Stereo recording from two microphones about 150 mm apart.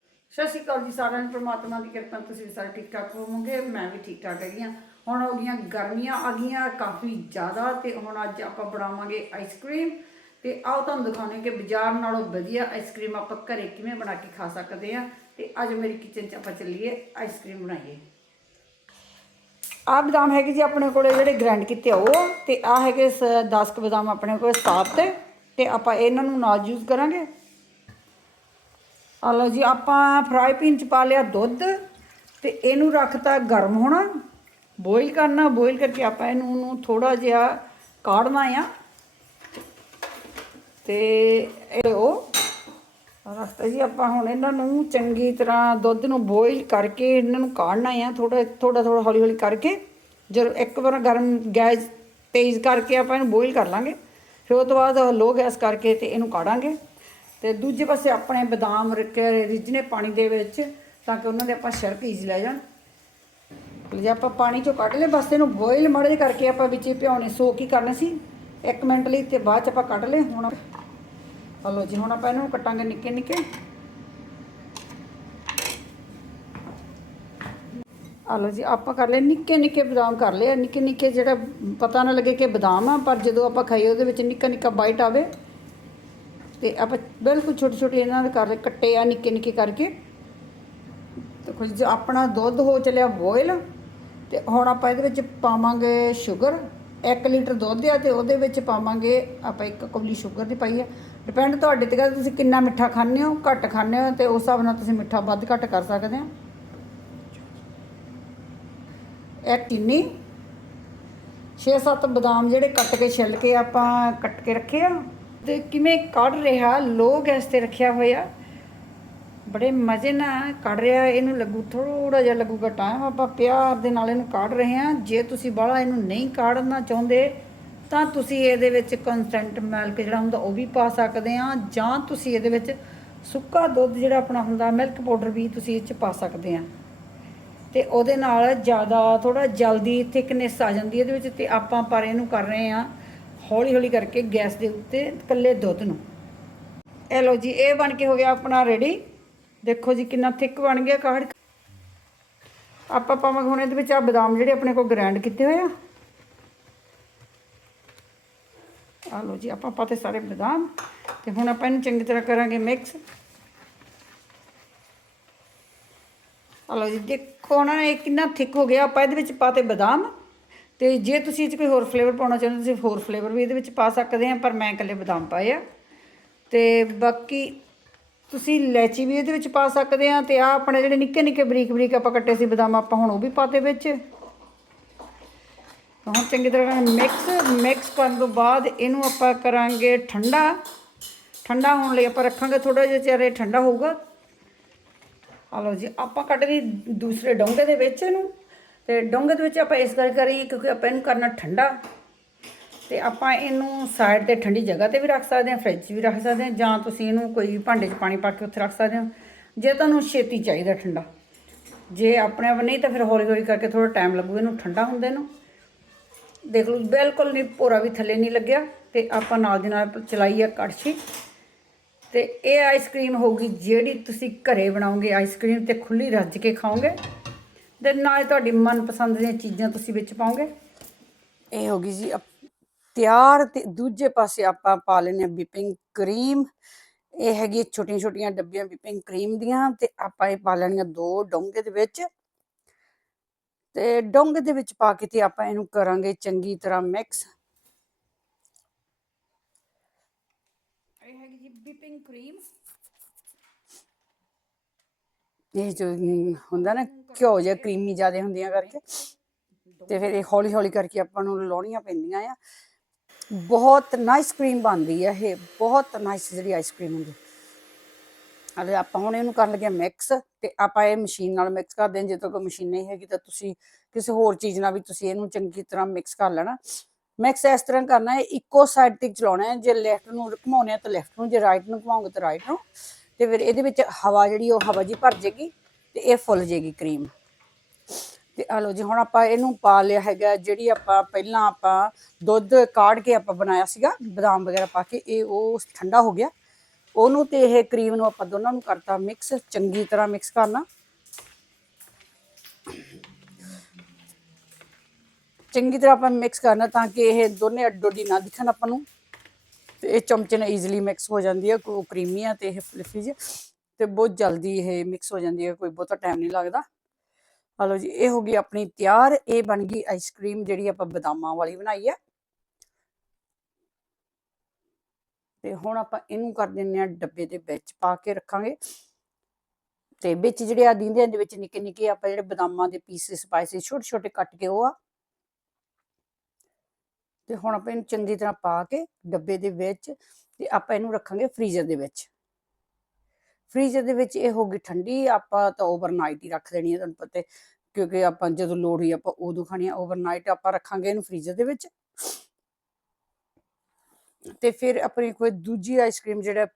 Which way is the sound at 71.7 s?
30° left (ahead or behind).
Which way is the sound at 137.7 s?
5° right (ahead or behind).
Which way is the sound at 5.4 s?
10° right (ahead or behind).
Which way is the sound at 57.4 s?
15° right (ahead or behind).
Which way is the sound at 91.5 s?
25° left (ahead or behind).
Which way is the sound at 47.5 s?
5° right (ahead or behind).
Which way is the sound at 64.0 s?
40° left (ahead or behind).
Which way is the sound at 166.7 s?
Centre (ahead or behind).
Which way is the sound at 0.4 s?
10° right (ahead or behind).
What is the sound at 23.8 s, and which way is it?
A woman's voice, 10° right (ahead or behind).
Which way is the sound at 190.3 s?
Centre (ahead or behind).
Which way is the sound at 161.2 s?
5° right (ahead or behind).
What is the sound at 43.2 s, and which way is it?
A woman's voice, 15° right (ahead or behind).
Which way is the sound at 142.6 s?
5° right (ahead or behind).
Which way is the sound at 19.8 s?
5° right (ahead or behind).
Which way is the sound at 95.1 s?
25° left (ahead or behind).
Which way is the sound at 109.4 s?
20° left (ahead or behind).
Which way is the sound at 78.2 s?
15° left (ahead or behind).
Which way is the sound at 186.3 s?
10° left (ahead or behind).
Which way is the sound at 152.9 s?
10° left (ahead or behind).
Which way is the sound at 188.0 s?
10° right (ahead or behind).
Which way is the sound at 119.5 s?
5° right (ahead or behind).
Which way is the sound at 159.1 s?
5° left (ahead or behind).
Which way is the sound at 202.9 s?
15° right (ahead or behind).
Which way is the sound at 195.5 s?
10° right (ahead or behind).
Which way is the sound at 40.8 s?
15° right (ahead or behind).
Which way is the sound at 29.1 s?
10° right (ahead or behind).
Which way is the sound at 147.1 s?
Centre (ahead or behind).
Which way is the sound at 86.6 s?
30° left (ahead or behind).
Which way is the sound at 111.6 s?
30° left (ahead or behind).